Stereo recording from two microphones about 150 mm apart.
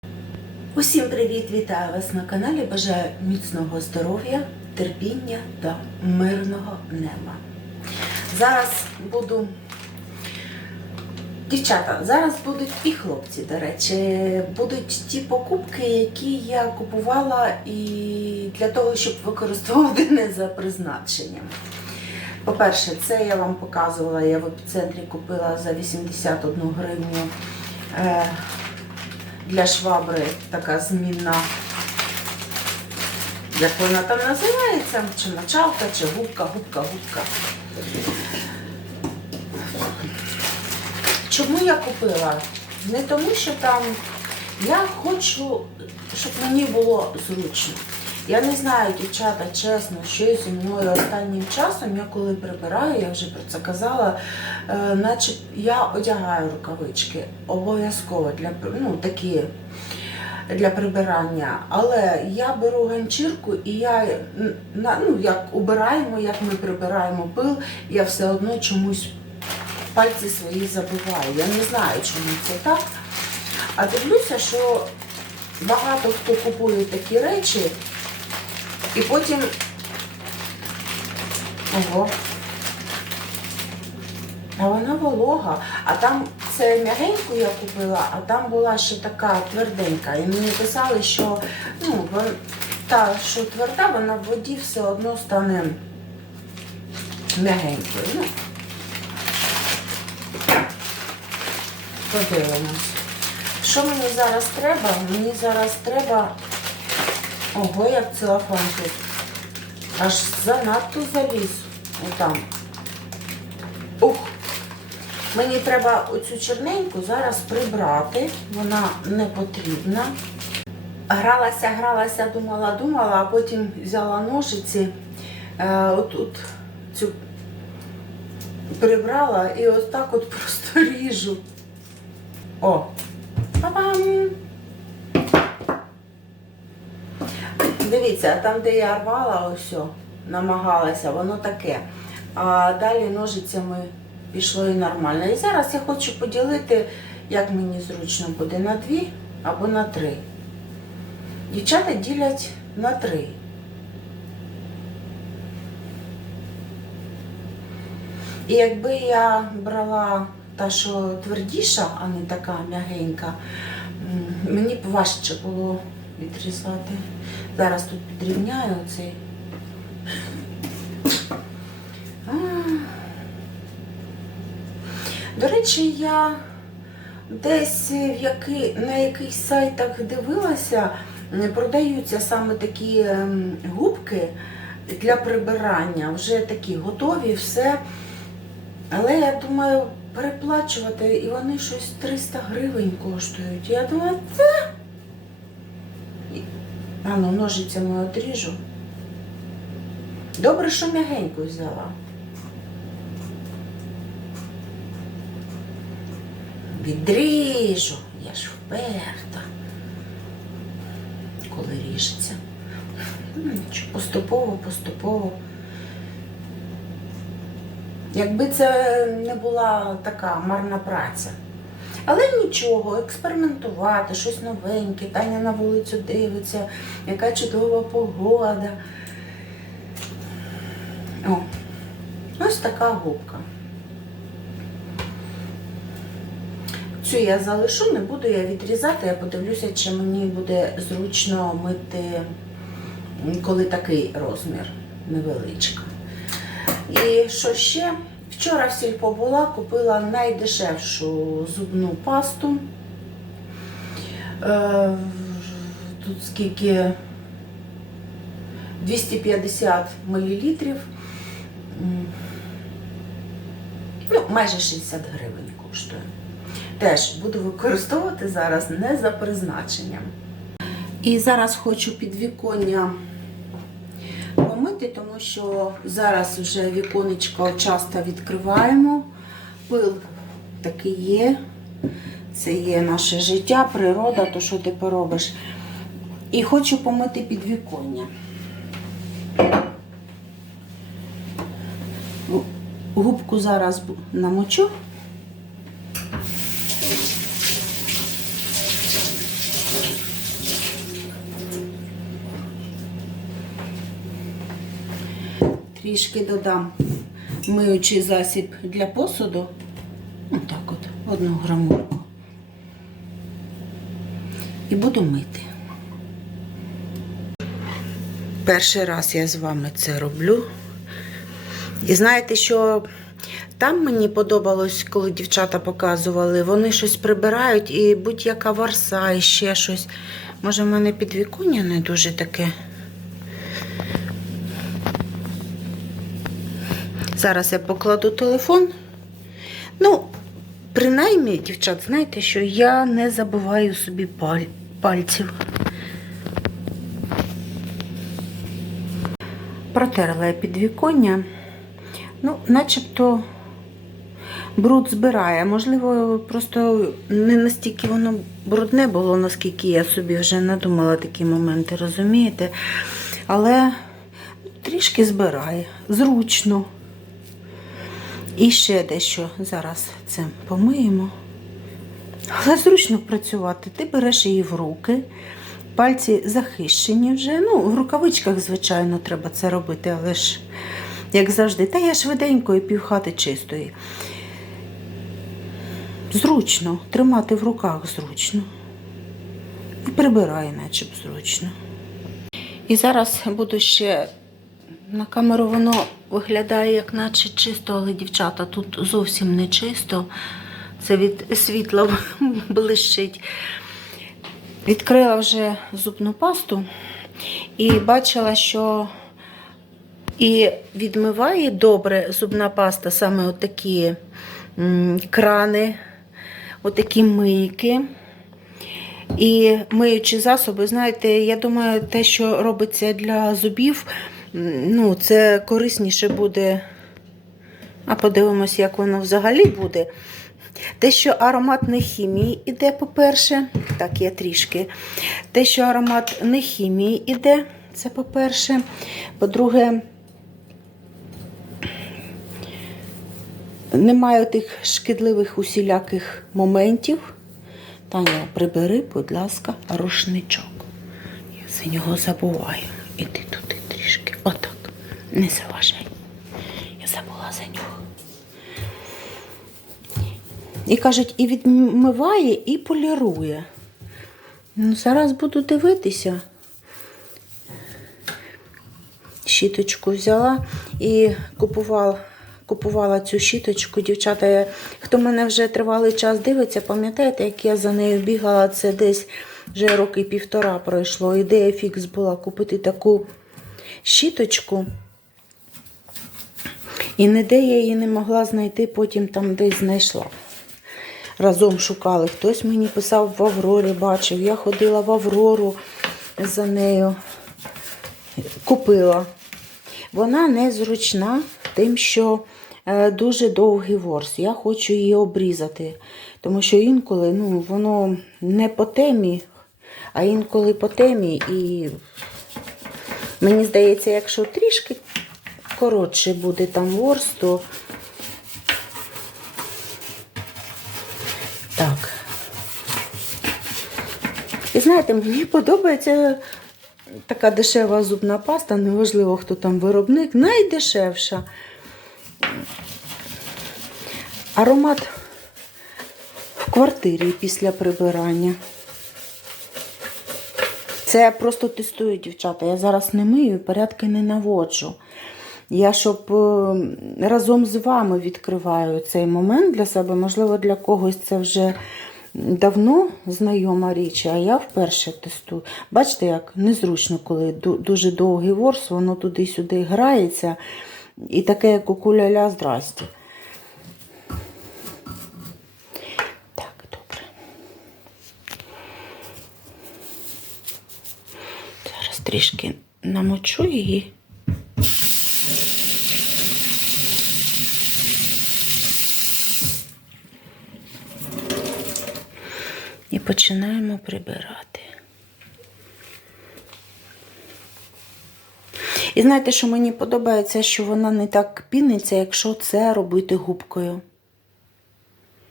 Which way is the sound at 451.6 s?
10° right (ahead or behind).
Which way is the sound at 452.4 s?
15° right (ahead or behind).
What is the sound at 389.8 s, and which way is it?
Speech, centre (ahead or behind).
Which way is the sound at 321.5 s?
5° right (ahead or behind).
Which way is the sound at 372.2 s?
5° right (ahead or behind).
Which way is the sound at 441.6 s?
5° right (ahead or behind).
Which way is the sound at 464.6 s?
Centre (ahead or behind).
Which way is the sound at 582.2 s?
Centre (ahead or behind).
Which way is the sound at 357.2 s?
5° right (ahead or behind).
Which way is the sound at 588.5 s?
10° right (ahead or behind).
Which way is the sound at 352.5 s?
5° right (ahead or behind).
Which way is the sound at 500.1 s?
5° left (ahead or behind).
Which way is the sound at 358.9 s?
15° left (ahead or behind).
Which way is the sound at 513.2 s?
10° left (ahead or behind).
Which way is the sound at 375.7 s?
5° right (ahead or behind).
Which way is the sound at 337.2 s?
Centre (ahead or behind).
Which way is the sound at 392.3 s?
5° right (ahead or behind).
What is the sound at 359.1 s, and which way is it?
Speech, 5° right (ahead or behind).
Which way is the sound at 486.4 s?
5° left (ahead or behind).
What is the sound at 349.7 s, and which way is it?
A woman's voice, 5° right (ahead or behind).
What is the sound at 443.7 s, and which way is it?
A woman's voice, centre (ahead or behind).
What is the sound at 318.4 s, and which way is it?
A woman's voice, centre (ahead or behind).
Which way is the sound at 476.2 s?
Centre (ahead or behind).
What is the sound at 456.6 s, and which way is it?
Whispering, centre (ahead or behind).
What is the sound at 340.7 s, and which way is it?
A woman's voice, centre (ahead or behind).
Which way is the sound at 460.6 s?
Centre (ahead or behind).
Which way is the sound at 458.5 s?
Centre (ahead or behind).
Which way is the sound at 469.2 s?
Centre (ahead or behind).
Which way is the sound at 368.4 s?
5° right (ahead or behind).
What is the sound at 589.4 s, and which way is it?
Speech, centre (ahead or behind).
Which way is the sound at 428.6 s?
15° right (ahead or behind).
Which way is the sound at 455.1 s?
10° right (ahead or behind).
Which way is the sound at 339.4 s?
Centre (ahead or behind).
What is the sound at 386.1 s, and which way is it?
Speech, centre (ahead or behind).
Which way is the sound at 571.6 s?
Centre (ahead or behind).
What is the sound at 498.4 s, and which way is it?
Speech, 5° left (ahead or behind).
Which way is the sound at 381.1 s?
Centre (ahead or behind).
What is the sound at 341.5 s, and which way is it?
A woman's voice, 15° right (ahead or behind).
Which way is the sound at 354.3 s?
5° right (ahead or behind).